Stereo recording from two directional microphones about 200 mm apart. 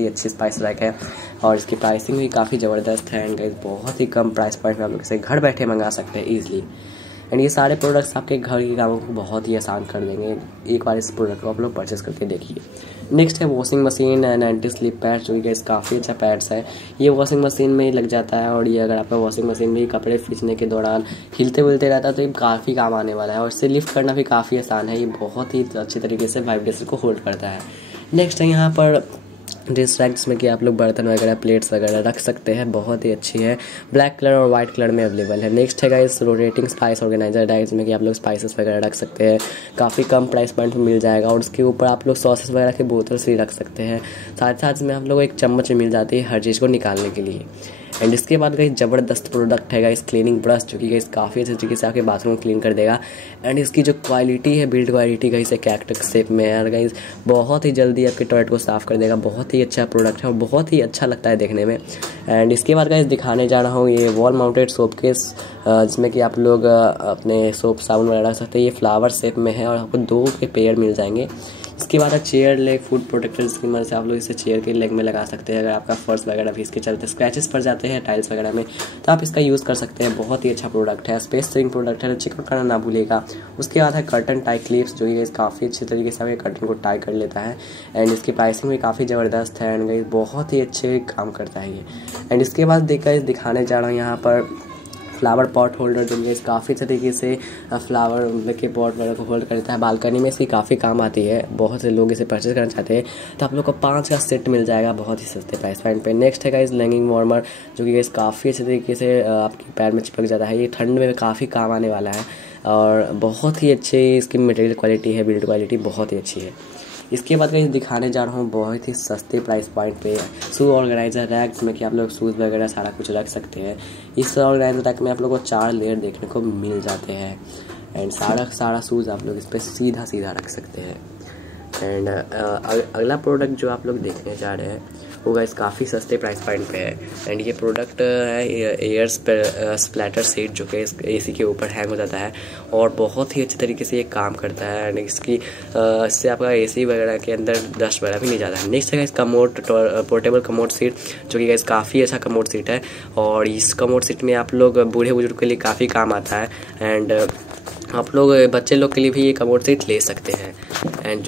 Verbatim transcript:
अच्छी spice rack है और इसकी प्राइसिंग भी काफ़ी ज़बरदस्त है एंड गाइस बहुत ही कम प्राइस पॉइंट में आप लोग इसे घर बैठे मंगा सकते हैं ईजिली। एंड ये सारे प्रोडक्ट्स आपके घर के कामों को बहुत ही आसान कर देंगे। एक बार इस प्रोडक्ट को आप लोग परचेस करके देखिए। नेक्स्ट है washing machine and anti slip pads, जो कि काफ़ी अच्छा पैड्स है। ये वॉशिंग मशीन में ही लग जाता है और ये अगर आपका वॉशिंग मशीन में कपड़े खींचने के दौरान हिलते विलते रहता है तो ये काफ़ी काम आने वाला है और इससे लिफ्ट करना भी काफ़ी आसान है। ये बहुत ही अच्छी तरीके से वाइब्रेशन को होल्ड करता है। नेक्स्ट है यहाँ पर डिश रैक, जिसमें कि आप लोग बर्तन वगैरह प्लेट्स वगैरह रख सकते हैं। बहुत ही अच्छी है, ब्लैक कलर और वाइट कलर में अवेलेबल है। नेक्स्ट है guys rotating spice organiser rack, जिसमें कि आप लोग स्पाइसेस वगैरह रख सकते हैं। काफ़ी कम प्राइस पॉइंट में मिल जाएगा और उसके ऊपर आप लोग सॉसेस वगैरह की बोतल्स भी रख सकते हैं। साथ साथ इसमें आप लोग को एक चम्मच मिल जाती है हर चीज़ को निकालने के लिए। एंड इसके बाद गाइस ज़बरदस्त प्रोडक्ट है गाइस क्लीनिंग ब्रश, जो कि गाइस काफ़ी अच्छे तरीके से आपके बाथरूम क्लीन कर देगा। एंड इसकी जो क्वालिटी है, बिल्ड क्वालिटी गाइस एक कैक्टस शेप में है और गाइस बहुत ही जल्दी आपके टॉयलेट को साफ़ कर देगा। बहुत ही अच्छा प्रोडक्ट है और बहुत ही अच्छा लगता है देखने में। एंड इसके बाद गाइस दिखाने जा रहा हूँ ये वॉल माउंटेड सोप केस, जिसमें कि आप लोग अपने सोप साबुन वगैरह रख सकते हैं। ये फ्लावर शेप में है और आपको दो के पेयर मिल जाएंगे। इसके बाद चेयर लेग फुट प्रोटेक्टर, जिसकी मदद से आप लोग इसे चेयर के लेग में लगा सकते हैं। अगर आपका फर्श वगैरह भी इसके चलते स्क्रैचेस पड़ जाते हैं टाइल्स वगैरह में तो आप इसका यूज़ कर सकते हैं। बहुत ही अच्छा प्रोडक्ट है, स्पेस सेविंग प्रोडक्ट है, चेकआउट करना ना भूलेगा। उसके बाद है कर्टन टाई क्लिप्स, जो कि काफ़ी अच्छे तरीके से आपके कर्टन को टाई कर लेता है एंड इसकी प्राइसिंग भी काफ़ी ज़बरदस्त है एंड बहुत ही अच्छे काम करता है ये। एंड इसके बाद देखकर दिखाने जा रहा हूँ यहाँ पर फ्लावर पॉट होल्डर, जो कि काफ़ी तरीके से फ्लावर के पॉट वगैरह को होल्ड करता है। बालकनी में इसकी काफ़ी काम आती है, बहुत से लोग इसे परचेज करना चाहते हैं तो आप लोग को पाँच का सेट मिल जाएगा बहुत ही सस्ते प्राइस पॉइंट पे। नेक्स्ट है गाइस लैंगिंग वार्मर, जो कि काफ़ी अच्छे तरीके से आपके पैर में चिपक जाता है। ये ठंड में काफ़ी काम आने वाला है और बहुत ही अच्छी इसकी मटेरियल क्वालिटी है, बिल्ड क्वालिटी बहुत ही अच्छी है। इसके बाद गाइस दिखाने जा रहा हूँ बहुत ही सस्ते प्राइस पॉइंट पे शू ऑर्गेनाइजर रैक, में कि आप लोग शूज़ वगैरह सारा कुछ रख सकते हैं। इस ऑर्गेनाइजर रैक में आप लोग को चार लेयर देखने को मिल जाते हैं एंड सारा सारा शूज़ आप लोग इस पर सीधा सीधा रख सकते हैं। एंड अगला प्रोडक्ट जो आप लोग देखने जा रहे हैं वो गाइस काफ़ी सस्ते प्राइस पॉइंट पे है एंड ये प्रोडक्ट है एयर स्प्लैटर सीट, जो कि एसी के ऊपर हैंग हो जाता है और बहुत ही अच्छे तरीके से ये काम करता है एंड इसकी इससे आपका एसी वगैरह के अंदर डस्ट वगैरह भी नहीं जाता है। नेक्स्ट है guys commode portable commode seat, जो कि गाइस काफ़ी अच्छा कमोड सीट है और इस कमोड सीट में आप लोग बूढ़े बुजुर्ग के लिए काफ़ी काम आता है एंड आप लोग बच्चे लोग के लिए भी ये कमोड सीट ले सकते हैं। एंड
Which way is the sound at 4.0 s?
20° left (ahead or behind).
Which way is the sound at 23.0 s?
20° left (ahead or behind).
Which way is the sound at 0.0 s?
10° left (ahead or behind).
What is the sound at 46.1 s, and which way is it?
Speech, 40° left (ahead or behind).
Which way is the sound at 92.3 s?
15° left (ahead or behind).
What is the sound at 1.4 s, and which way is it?
Speech, 25° left (ahead or behind).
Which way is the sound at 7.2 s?
15° left (ahead or behind).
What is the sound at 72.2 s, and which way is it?
Speech, 45° left (ahead or behind).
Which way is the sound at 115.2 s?
40° left (ahead or behind).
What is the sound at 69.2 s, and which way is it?
Speech, 25° left (ahead or behind).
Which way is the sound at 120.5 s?
35° left (ahead or behind).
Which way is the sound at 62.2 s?
30° left (ahead or behind).